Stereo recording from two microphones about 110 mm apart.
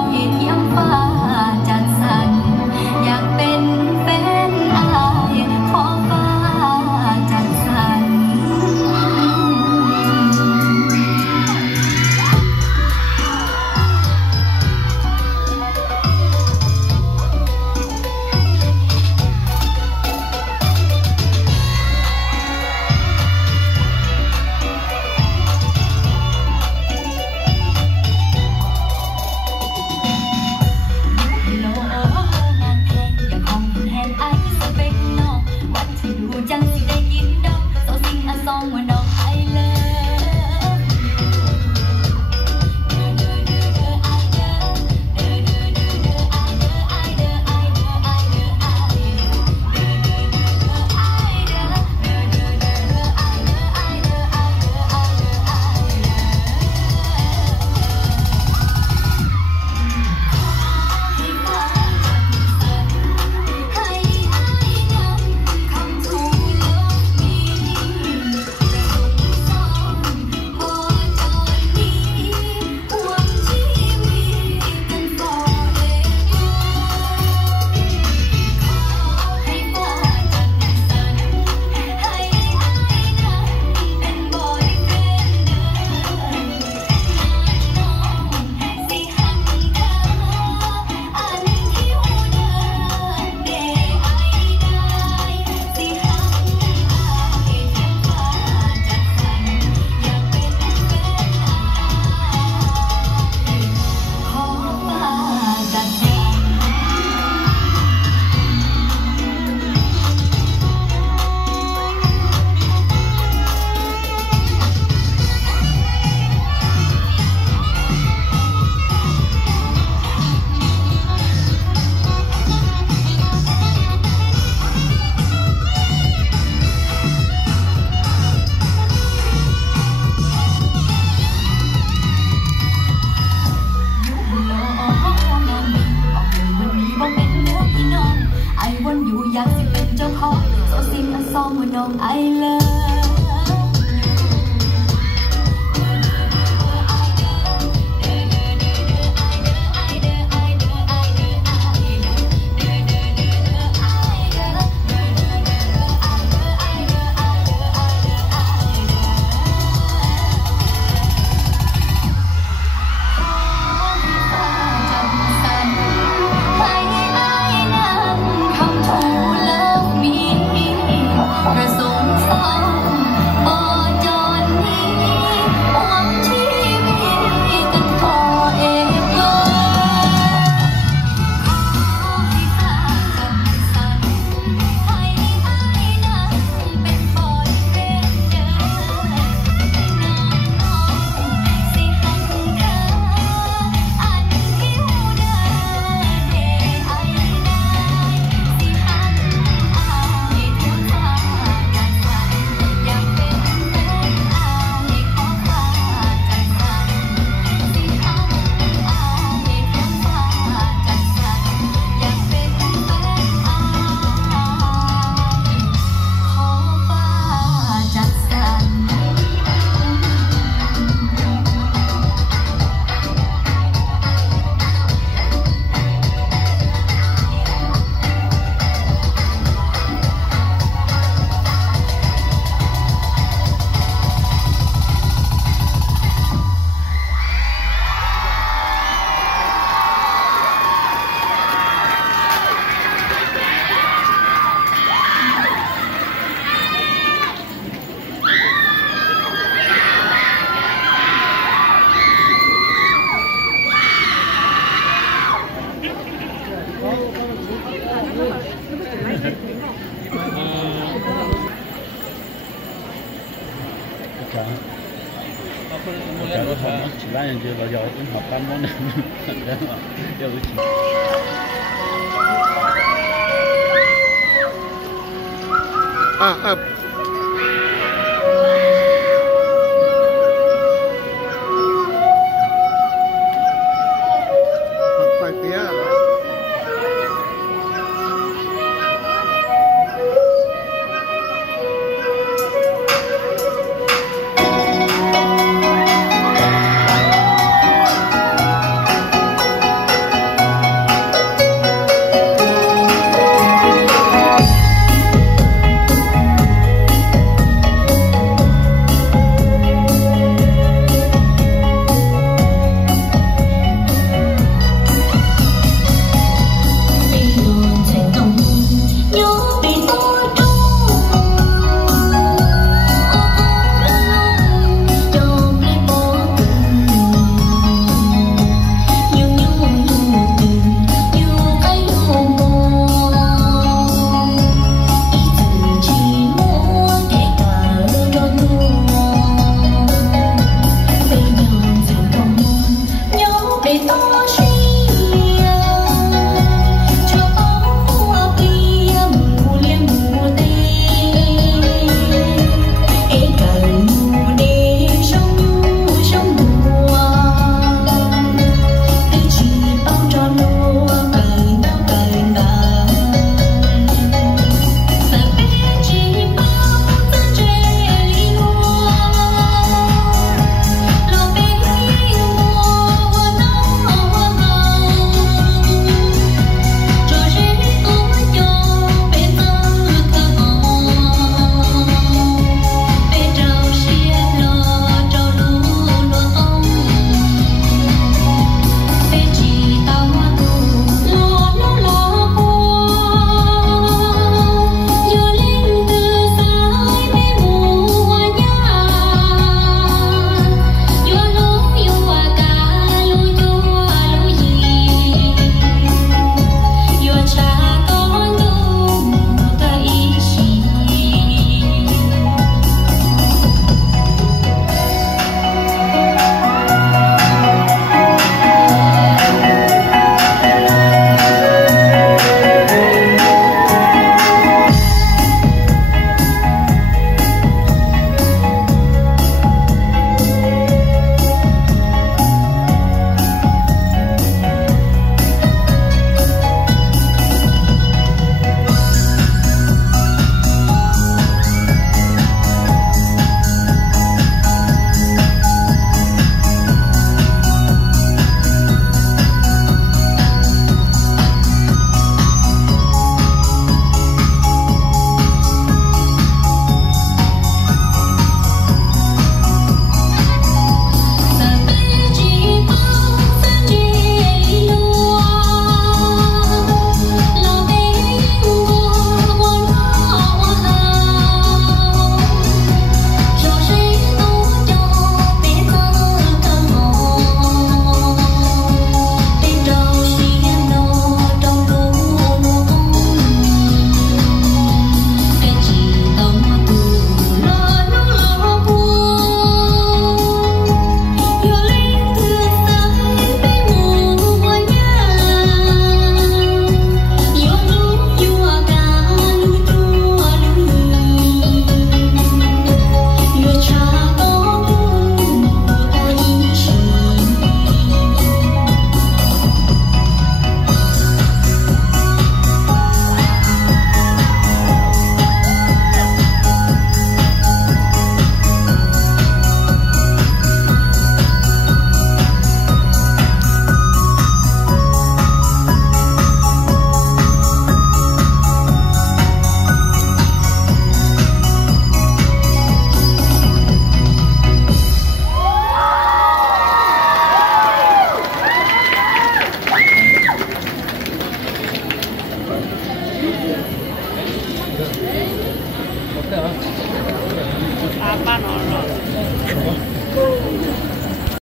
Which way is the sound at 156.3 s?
10° right (ahead or behind).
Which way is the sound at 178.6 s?
15° right (ahead or behind).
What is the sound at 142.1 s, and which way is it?
Child singing, 10° right (ahead or behind).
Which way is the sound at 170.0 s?
10° left (ahead or behind).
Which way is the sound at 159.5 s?
20° right (ahead or behind).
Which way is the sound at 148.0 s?
5° right (ahead or behind).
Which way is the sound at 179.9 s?
Centre (ahead or behind).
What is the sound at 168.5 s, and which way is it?
Music, centre (ahead or behind).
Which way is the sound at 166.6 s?
20° right (ahead or behind).